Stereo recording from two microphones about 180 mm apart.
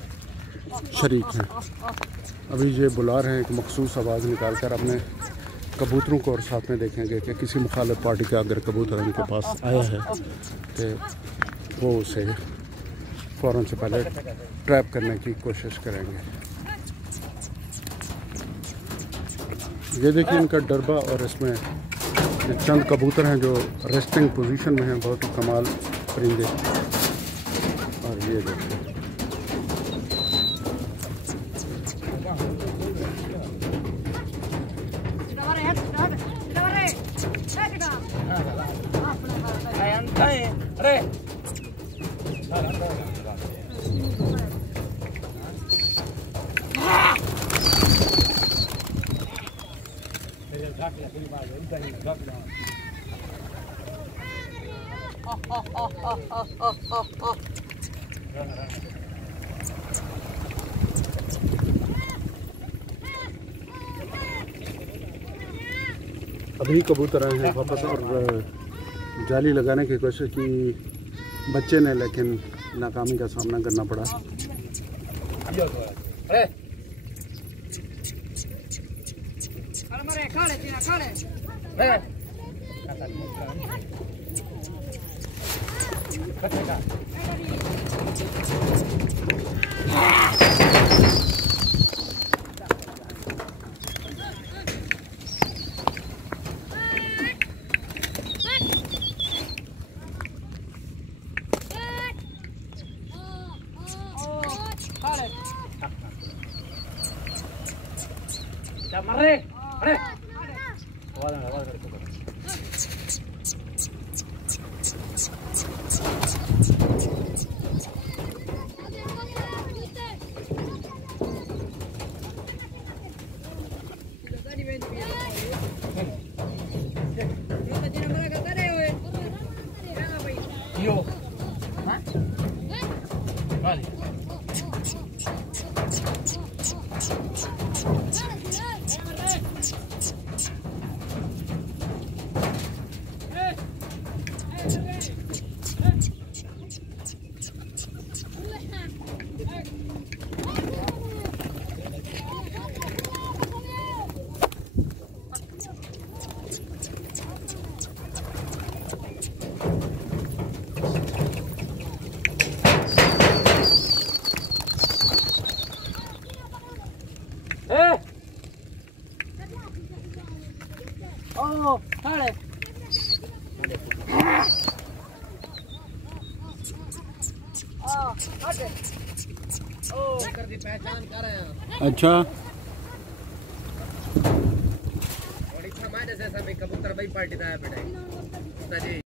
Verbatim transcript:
शरीक हैं। अभी ये बुला रहे हैं एक मखसूस आवाज़ निकाल कर अपने कबूतरों को, और साथ में देखेंगे कि किसी मुखालिफ पार्टी का अगर कबूतर इनके पास आया है तो वो उसे फ़ौरन से पहले ट्रैप करने की कोशिश करेंगे। ये देखिए इनका डरबा, और इसमें ये चंद कबूतर हैं जो रेस्टिंग पोजीशन में हैं, बहुत ही कमाल परिंदे। और ये देखिए अभी कबूतर आए हैं वापस, और जाली लगाने की कोशिश की बच्चे ने, लेकिन नाकामी का सामना करना पड़ा। अच्छा कबूतर भाई पार्टी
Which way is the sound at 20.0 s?
25° right (ahead or behind).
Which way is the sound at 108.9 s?
50° left (ahead or behind).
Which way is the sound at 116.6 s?
55° left (ahead or behind).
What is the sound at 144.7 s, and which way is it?
Music, 50° left (ahead or behind).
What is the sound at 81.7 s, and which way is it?
Speech, 60° left (ahead or behind).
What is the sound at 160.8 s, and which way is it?
Mechanisms, 50° left (ahead or behind).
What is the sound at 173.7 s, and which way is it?
Livestock, 45° right (ahead or behind).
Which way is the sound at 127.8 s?
50° left (ahead or behind).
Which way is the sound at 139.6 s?
50° left (ahead or behind).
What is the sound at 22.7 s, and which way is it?
Speech, 20° right (ahead or behind).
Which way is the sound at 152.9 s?
35° right (ahead or behind).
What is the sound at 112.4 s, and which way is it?
Music, 65° left (ahead or behind).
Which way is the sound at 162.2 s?
45° left (ahead or behind).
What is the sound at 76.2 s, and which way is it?
Speech, 60° left (ahead or behind).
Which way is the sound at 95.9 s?
25° left (ahead or behind).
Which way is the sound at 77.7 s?
60° left (ahead or behind).